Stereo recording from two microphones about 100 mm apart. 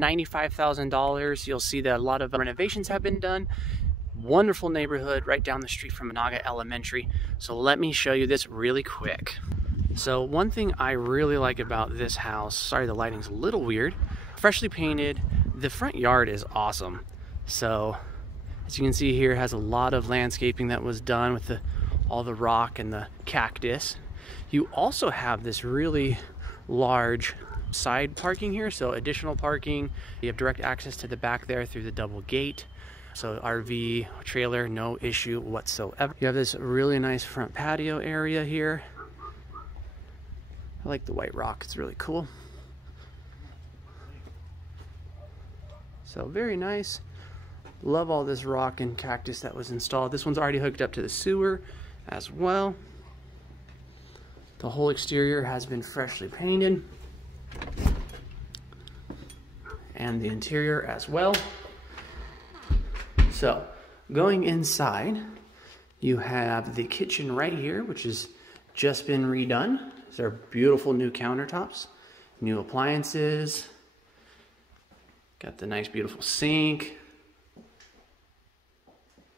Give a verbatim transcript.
ninety-five thousand dollars. You'll see that a lot of renovations have been done. Wonderful neighborhood right down the street from Menahga Elementary. So let me show you this really quick. So one thing I really like about this house, sorry the lighting's a little weird, freshly painted. The front yard is awesome. So as you can see here, it has a lot of landscaping that was done with the, all the rock and the cactus. You also have this really large side parking here, so additional parking. You have direct access to the back there through the double gate. So R V, trailer, no issue whatsoever. You have this really nice front patio area here. I like the white rock, it's really cool. So very nice. Love all this rock and cactus that was installed. This one's already hooked up to the sewer as well. The whole exterior has been freshly painted. And the interior as well. So going inside, you have the kitchen right here, which has just been redone. These are beautiful new countertops, new appliances. Got the nice beautiful sink.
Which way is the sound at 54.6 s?
50° left (ahead or behind).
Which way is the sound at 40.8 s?
25° left (ahead or behind).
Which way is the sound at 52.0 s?
Centre (ahead or behind).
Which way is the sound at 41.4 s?
40° left (ahead or behind).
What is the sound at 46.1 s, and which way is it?
Speech, 20° left (ahead or behind).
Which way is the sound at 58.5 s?
60° left (ahead or behind).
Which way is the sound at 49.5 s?
25° left (ahead or behind).